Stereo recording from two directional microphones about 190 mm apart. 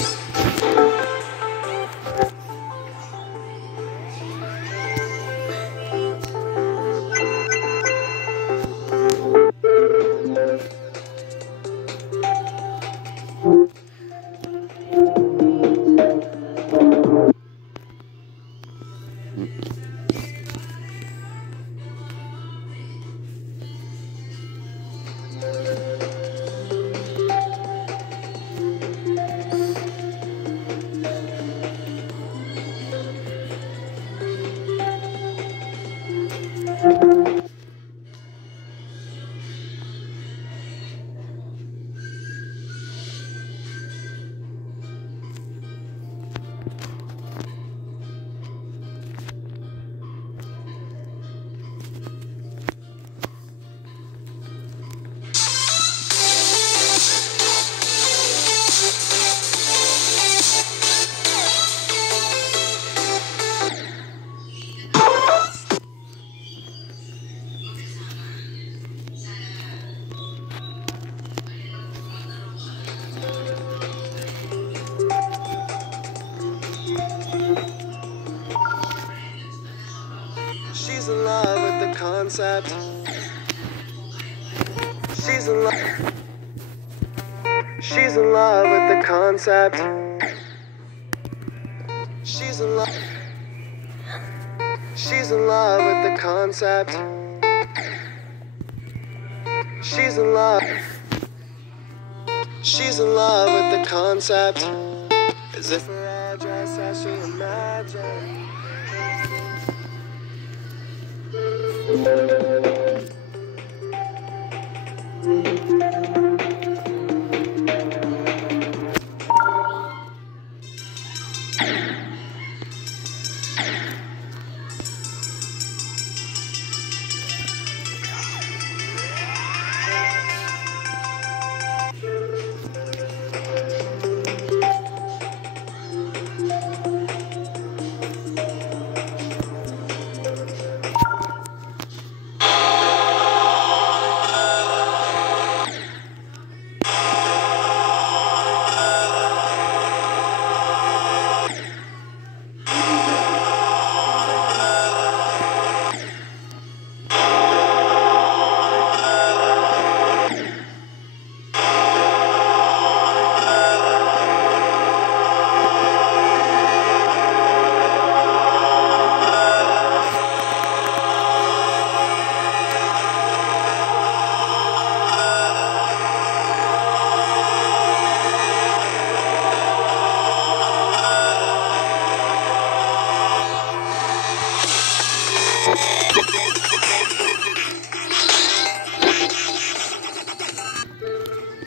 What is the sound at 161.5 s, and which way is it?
Music, 45° left (ahead or behind).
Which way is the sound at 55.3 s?
40° left (ahead or behind).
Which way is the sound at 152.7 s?
45° left (ahead or behind).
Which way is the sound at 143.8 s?
45° left (ahead or behind).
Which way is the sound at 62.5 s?
75° left (ahead or behind).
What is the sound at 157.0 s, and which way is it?
Music, 40° left (ahead or behind).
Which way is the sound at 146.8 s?
45° left (ahead or behind).